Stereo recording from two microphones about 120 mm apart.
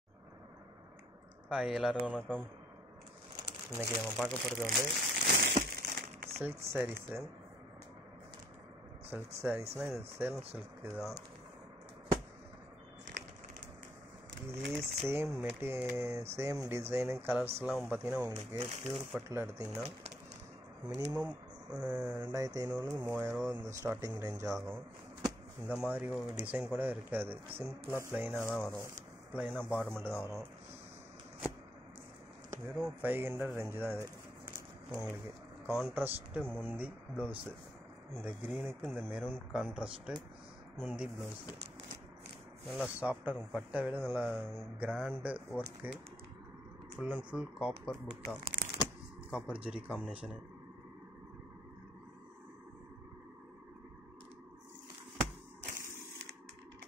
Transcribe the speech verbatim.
Hi எல்லோருக்கும் வணக்கம். இன்றைக்கி நம்ம பார்க்க போகிறது வந்து சில்க் சாரீஸு. சில்க் சாரீஸ்னால் இது சேலம் சில்க்கு தான். இது சேம் மெட்டீ சேம் டிசைனு கலர்ஸ்லாம் பார்த்திங்கன்னா உங்களுக்கு பியூர் பட்டில் எடுத்திங்கன்னா மினிமம் ரெண்டாயிரத்தி ஐநூறுலேருந்து மூவாயிரரூவா இந்த ஸ்டார்டிங் ரேஞ்ச் ஆகும். இந்த மாதிரி ஒரு டிசைன் கூட இருக்காது, சிம்பிளாக ப்ளைனாக தான் வரும். ப்ளைனாக பார்டர் மட்டும் தான் வரும். வெறும் ஃபைவ் ஹண்ட்ரட் ரேஞ்சு தான் இது. உங்களுக்கு கான்ட்ராஸ்ட்டு முந்தி ப்ளவுஸு, இந்த க்ரீனுக்கு இந்த மெரூன் கான்ட்ராஸ்ட்டு முந்தி ப்ளவுஸு நல்லா சாஃப்டாக இருக்கும். பட்டை விட நல்லா grand work, full and full copper புட்டா, காப்பர் ஜெரி காம்பினேஷனு.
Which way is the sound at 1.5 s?
10° right (ahead or behind).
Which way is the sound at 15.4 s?
20° right (ahead or behind).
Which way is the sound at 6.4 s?
20° right (ahead or behind).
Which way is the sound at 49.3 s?
10° right (ahead or behind).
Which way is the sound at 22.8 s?
15° right (ahead or behind).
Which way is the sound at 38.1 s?
15° right (ahead or behind).